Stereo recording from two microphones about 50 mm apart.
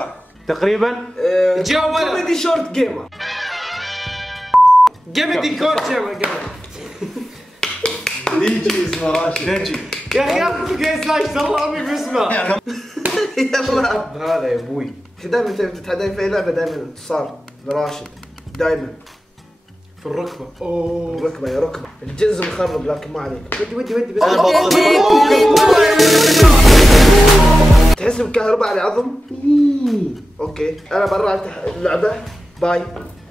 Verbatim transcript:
تقريبا جاوب كوميدي شورت جيمر كوميدي كورت جيمر نيجي اسمه راشد نجي يا اخي اعرف كيس لاش سلامي باسمه يلا هذا يا ابوي دائما انت بتتحدى في اي لعبه دائما انتصار لراشد دائما في الركبه اوه الركبه يا ركبه الجنز مخرب لكن ما عليك ودي ودي ودي بس تحس بكهرباء على العظم اوكي انا برا افتح اللعبه باي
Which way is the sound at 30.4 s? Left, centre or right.
Centre.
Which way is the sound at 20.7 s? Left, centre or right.
Centre.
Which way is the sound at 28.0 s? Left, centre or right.
Centre.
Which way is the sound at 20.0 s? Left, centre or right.
Centre.